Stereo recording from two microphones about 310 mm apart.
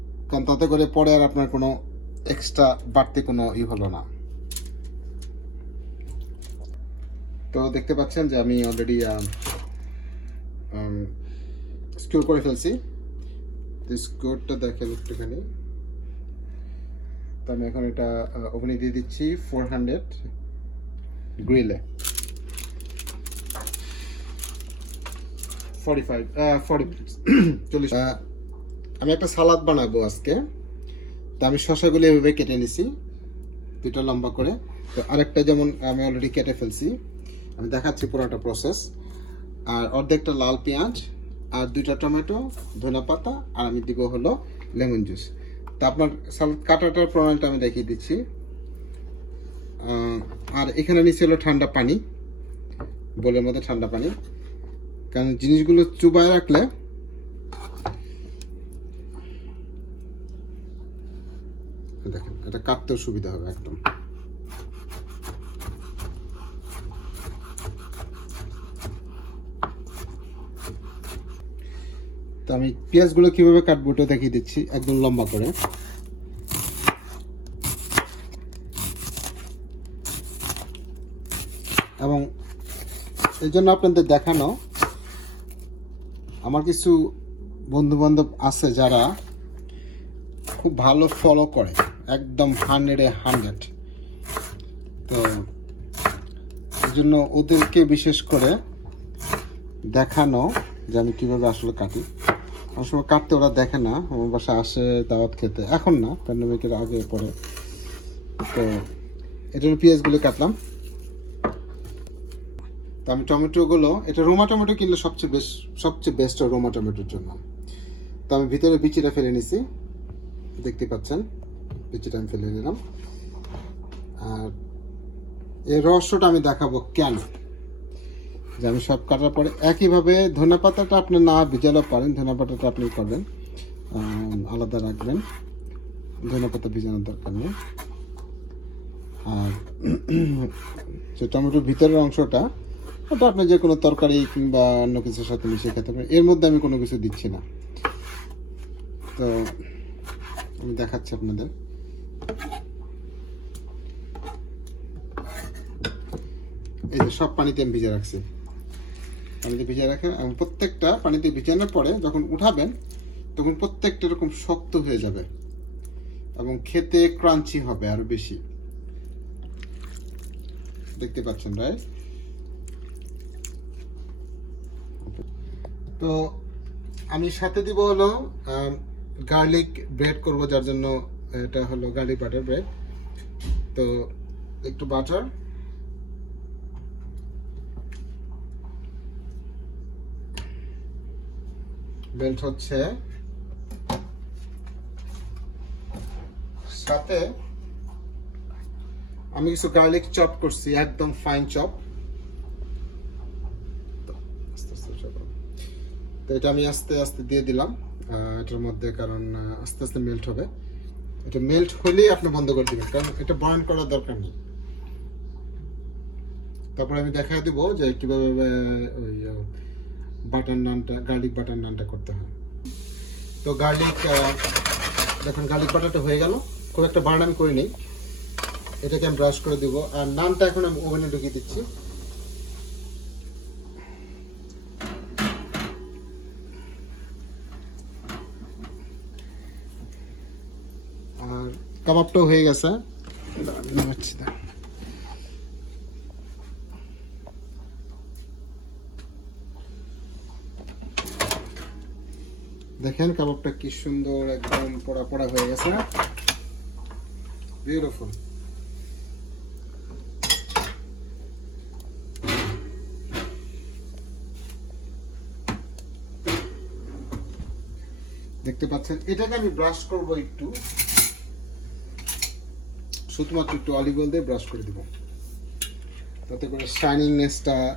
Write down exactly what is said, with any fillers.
কারণ তাতে করে পরে আর আপনার কোনো এক্সট্রা বাড়তি কোনো ই হলো না। তো দেখতে পাচ্ছেন যে আমি অলরেডি স্কিউর করে ফেলছি। স্কিউরটা দেখেন একটুখানি। তো আমি এখন এটা ওভেনে দিয়ে দিচ্ছি four hundred গ্রিলে forty five forty minutes চল্লিশ। আমি একটা সালাদ বানাবো আজকে, তো আমি শসাগুলো এভাবে কেটে নিছি দুটা লম্বা করে। তো আরেকটা যেমন আমি অলরেডি কেটে ফেলছি, আমি দেখাচ্ছি পুরোটা প্রসেস। আর অর্ধেকটা লাল পেঁয়াজ আর দুইটা টমেটো, ধনে পাতা, আর আমি দিব হলো লেমন জুস। তো আপনার সালাদ কাটাটার প্রণালীটা আমি দেখিয়ে দিচ্ছি। আর এখানে নিচে হলো ঠান্ডা পানি, বোলের মধ্যে ঠান্ডা পানি, কারণ জিনিসগুলো চুবায় রাখলে দেখেন এটা কাটতেও সুবিধা হবে একদম। তো আমি পেঁয়াজগুলো কিভাবে কাটবো ওটা দেখিয়ে দিচ্ছি একদম লম্বা করে। এবং এই জন্য আপনাদের দেখানো, আমার কিছু বন্ধু বান্ধব আছে যারা খুব ভালো ফলো করে, একদম হান্ড্রেডে হান্ড্রেড। তো এই জন্য ওদেরকে বিশেষ করে দেখানো যে আমি কীভাবে আসলে কাটি। অনেক সময় কাটতে ওরা দেখে না, আমার বাসায় আসে দাওয়াত খেতে, এখন না প্যান্ডেমিকের আগে পরে। তো এই জন্য পেঁয়াজগুলো কাটলাম। তো আমি টমেটোগুলো, এটা রোমা টমেটো কিনলে সবচেয়ে বেশ সবচেয়ে বেস্ট রোমা টমেটোর জন্য। তো আমি ভিতরে বিচিটা ফেলে নিছি, দেখতে পাচ্ছেন বিচিটা আমি ফেলে নিলাম। আর এই রসটা আমি দেখাবো কেন, যে আমি সব কাটার পরে একইভাবে ধনে পাতাটা আপনি না ভিজালেও পারেন, ধনে পাতাটা আপনি করবেন আলাদা রাখবেন, ধনে পাতা ভিজানোর দরকার নেই। আর যে টমেটোর ভিতরের অংশটা ওটা আপনি যে কোনো তরকারি কিংবা অন্য কিছুর সাথে মিশিয়ে খেতে পারেন। এর মধ্যে আমি কোনো কিছু দিচ্ছি না। তো আমি দেখাচ্ছি আপনাদের। এই যে সব পানিতে আমি ভিজে রাখছি, পানিতে ভিজে রাখেন এবং প্রত্যেকটা পানিতে ভিজানোর পরে যখন উঠাবেন তখন প্রত্যেকটা এরকম শক্ত হয়ে যাবে এবং খেতে ক্রাঞ্চি হবে আরো বেশি। দেখতে পাচ্ছেন রাইট? তো আমি সাথে দিব হলো গার্লিক ব্রেড করব, যার জন্য এটা হলো গার্লিক বাটার ব্রেড। তো একটু বাটার, বেল্ট হচ্ছে, সাথে আমি কিছু গার্লিক চপ করছি, একদম ফাইন চপ। তো এটা আমি আস্তে আস্তে দিয়ে দিলাম এটার মধ্যে, কারণ আস্তে আস্তে মেল্ট হবে। এটা মেল্ট হলেই আপনি বন্ধ করে দিবেন, কারণ এটা বার্ন করার দরকার নেই। তারপরে আমি দেখাই দিব যে কিভাবে ওই বাটার নানটা, গার্লিক বাটার নানটা করতে হয়। তো গার্লিক, দেখুন গার্লিক বাটারটা হয়ে গেল, খুব একটা বার্ন আমি করিনি। এটাকে আমি ব্রাশ করে দিব। আর নানটা এখন আমি ওভেনে ঢুকিয়ে দিচ্ছি। আর কাবাবটাও হয়ে গেছে, দেখেন কাবাবটা কি সুন্দর একদম পোড়া পোড়া হয়ে গেছে, বিউটিফুল। দেখতে পাচ্ছেন এটাকে আমি ব্রাশ করব, একটু শুধুমাত্র একটু অলিভ অয়েল দিয়ে ব্রাশ করে দিব, তাতে করে শাইনিংনেসটা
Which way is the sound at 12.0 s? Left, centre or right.
Left.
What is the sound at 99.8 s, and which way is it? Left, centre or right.
Speech, left.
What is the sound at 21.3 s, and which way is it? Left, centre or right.
Speech, left.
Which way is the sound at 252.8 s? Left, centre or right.
Left.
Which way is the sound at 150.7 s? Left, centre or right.
Left.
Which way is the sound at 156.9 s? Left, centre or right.
Left.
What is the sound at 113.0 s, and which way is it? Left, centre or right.
Speech, left.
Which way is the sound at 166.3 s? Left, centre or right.
Left.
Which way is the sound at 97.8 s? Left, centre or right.
Left.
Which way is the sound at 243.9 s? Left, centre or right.
Left.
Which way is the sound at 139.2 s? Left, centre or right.
Left.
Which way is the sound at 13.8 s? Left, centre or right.
Centre.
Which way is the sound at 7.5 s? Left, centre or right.
Left.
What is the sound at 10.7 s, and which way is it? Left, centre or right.
Speech, left.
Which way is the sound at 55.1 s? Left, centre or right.
Left.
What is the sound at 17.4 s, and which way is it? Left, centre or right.
Speech, left.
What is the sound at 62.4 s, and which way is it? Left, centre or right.
Speech, left.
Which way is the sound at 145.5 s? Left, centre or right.
Centre.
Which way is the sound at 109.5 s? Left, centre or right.
Left.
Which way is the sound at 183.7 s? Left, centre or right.
Left.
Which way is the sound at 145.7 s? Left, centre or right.
Left.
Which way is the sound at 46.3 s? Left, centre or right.
Left.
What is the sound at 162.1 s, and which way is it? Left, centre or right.
Speech, left.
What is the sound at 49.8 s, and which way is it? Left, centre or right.
Speech, left.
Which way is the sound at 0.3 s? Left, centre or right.
Left.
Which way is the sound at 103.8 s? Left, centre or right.
Centre.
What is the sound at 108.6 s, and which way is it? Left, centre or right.
Speech, centre.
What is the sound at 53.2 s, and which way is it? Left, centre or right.
Speech, left.